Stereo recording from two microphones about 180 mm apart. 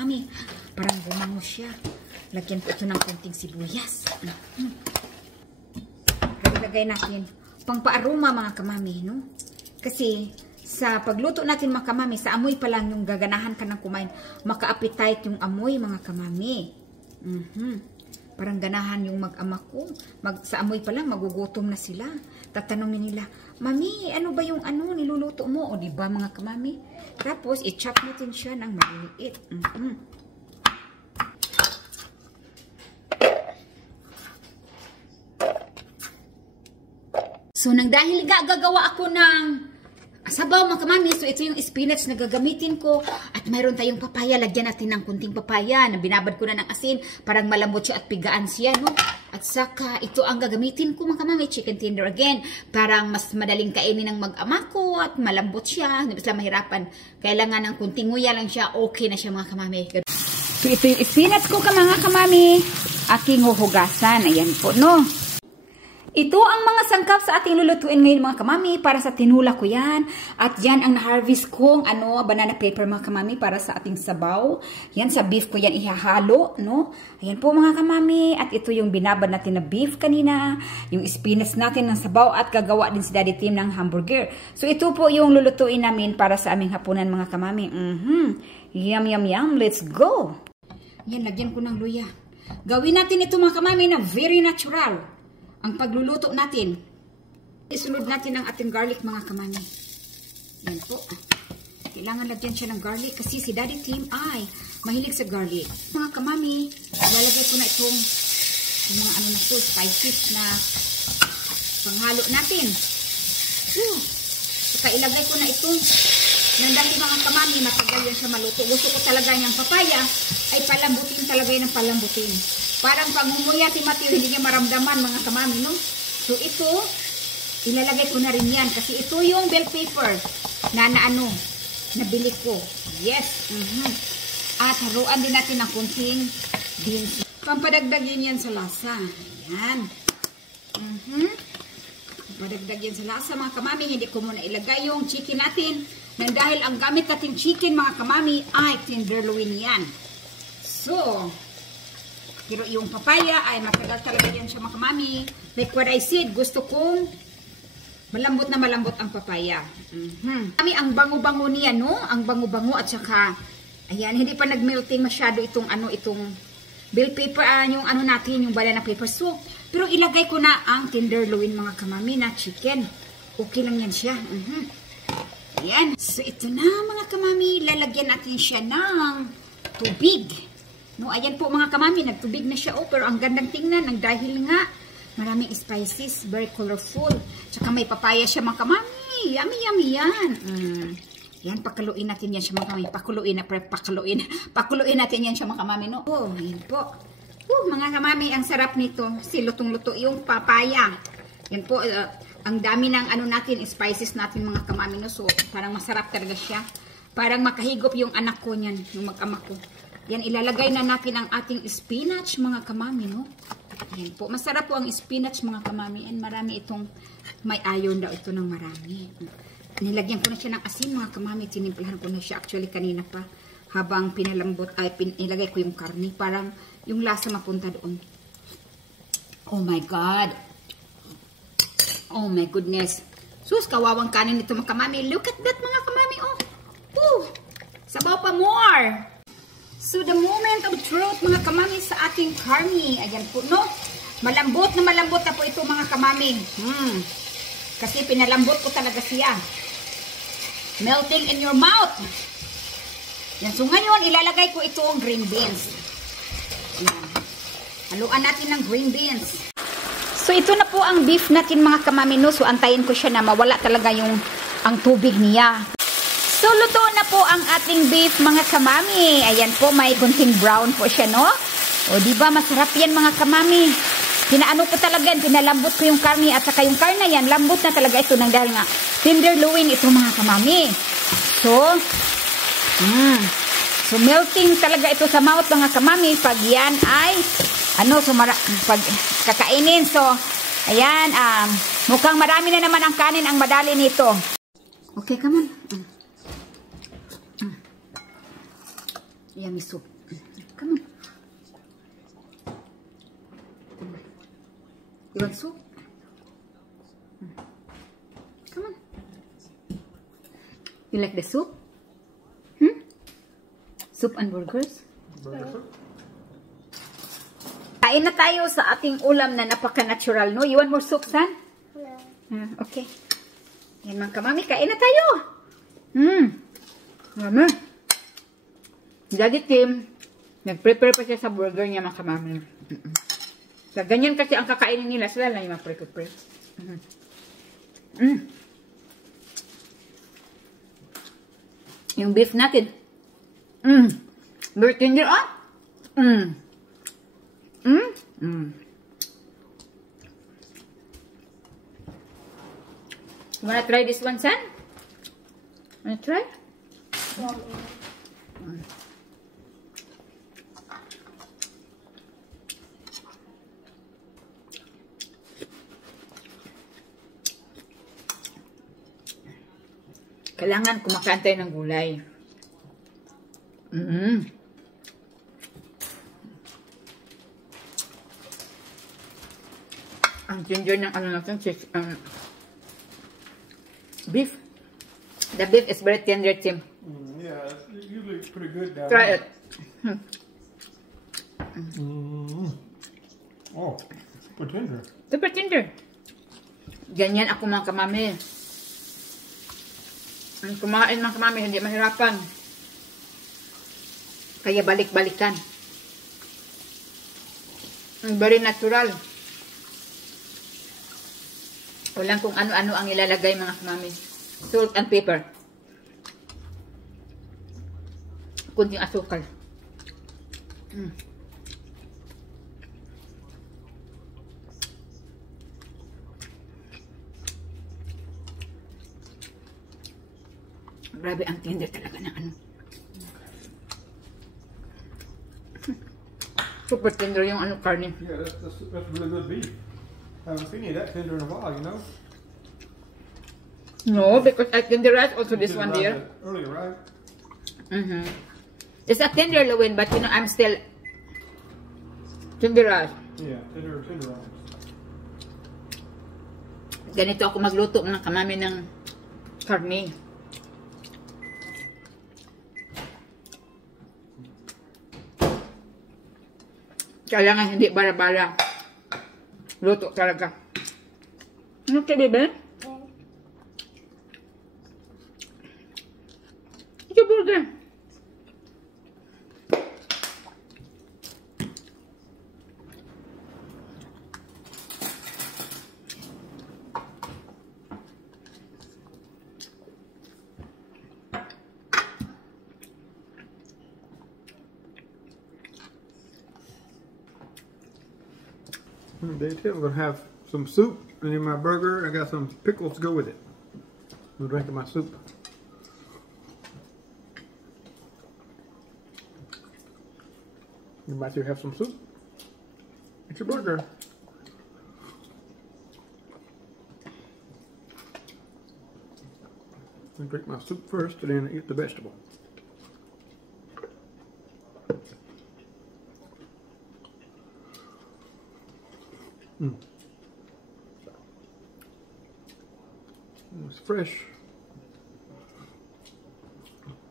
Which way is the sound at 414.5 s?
5° left (ahead or behind).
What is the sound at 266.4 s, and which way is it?
Frying, centre (ahead or behind).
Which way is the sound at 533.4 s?
15° left (ahead or behind).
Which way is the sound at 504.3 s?
15° left (ahead or behind).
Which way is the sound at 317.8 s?
10° left (ahead or behind).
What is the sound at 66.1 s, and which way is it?
A woman's voice, 10° right (ahead or behind).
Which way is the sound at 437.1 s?
15° left (ahead or behind).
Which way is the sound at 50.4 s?
20° left (ahead or behind).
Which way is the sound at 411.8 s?
5° left (ahead or behind).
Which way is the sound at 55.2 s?
20° left (ahead or behind).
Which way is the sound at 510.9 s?
10° left (ahead or behind).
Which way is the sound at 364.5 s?
5° left (ahead or behind).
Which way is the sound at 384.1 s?
10° left (ahead or behind).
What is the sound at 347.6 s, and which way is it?
Speech, 10° left (ahead or behind).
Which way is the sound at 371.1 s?
5° left (ahead or behind).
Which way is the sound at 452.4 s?
5° left (ahead or behind).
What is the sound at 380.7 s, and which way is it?
Speech, 5° left (ahead or behind).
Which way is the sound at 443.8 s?
10° left (ahead or behind).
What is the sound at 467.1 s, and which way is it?
Speech, 10° left (ahead or behind).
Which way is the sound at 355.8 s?
10° left (ahead or behind).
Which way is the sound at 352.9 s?
10° left (ahead or behind).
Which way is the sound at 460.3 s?
5° left (ahead or behind).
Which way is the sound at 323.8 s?
10° left (ahead or behind).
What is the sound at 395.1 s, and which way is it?
Speech, 10° left (ahead or behind).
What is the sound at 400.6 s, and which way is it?
Speech, 5° left (ahead or behind).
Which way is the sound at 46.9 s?
20° left (ahead or behind).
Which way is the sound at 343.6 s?
10° left (ahead or behind).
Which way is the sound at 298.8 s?
15° left (ahead or behind).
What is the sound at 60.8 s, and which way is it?
A woman's voice, 10° right (ahead or behind).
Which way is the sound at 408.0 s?
5° left (ahead or behind).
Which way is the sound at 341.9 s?
10° left (ahead or behind).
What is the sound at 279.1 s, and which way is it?
Speech, 5° left (ahead or behind).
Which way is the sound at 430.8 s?
10° left (ahead or behind).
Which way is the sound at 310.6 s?
10° left (ahead or behind).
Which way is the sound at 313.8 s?
10° left (ahead or behind).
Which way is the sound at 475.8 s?
5° left (ahead or behind).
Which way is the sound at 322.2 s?
5° left (ahead or behind).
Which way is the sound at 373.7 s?
5° left (ahead or behind).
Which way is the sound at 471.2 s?
5° left (ahead or behind).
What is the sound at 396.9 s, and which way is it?
Speech, 10° left (ahead or behind).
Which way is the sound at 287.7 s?
5° left (ahead or behind).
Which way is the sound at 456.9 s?
10° left (ahead or behind).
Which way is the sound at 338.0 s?
10° left (ahead or behind).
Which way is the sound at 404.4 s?
5° left (ahead or behind).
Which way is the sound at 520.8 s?
15° left (ahead or behind).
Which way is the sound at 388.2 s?
10° left (ahead or behind).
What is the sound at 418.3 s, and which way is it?
A woman's voice, 5° left (ahead or behind).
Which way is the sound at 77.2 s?
15° right (ahead or behind).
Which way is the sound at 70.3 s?
20° right (ahead or behind).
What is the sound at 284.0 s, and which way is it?
Frying, 5° left (ahead or behind).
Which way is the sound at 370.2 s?
10° left (ahead or behind).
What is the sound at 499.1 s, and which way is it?
Speech, 15° left (ahead or behind).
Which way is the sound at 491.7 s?
15° right (ahead or behind).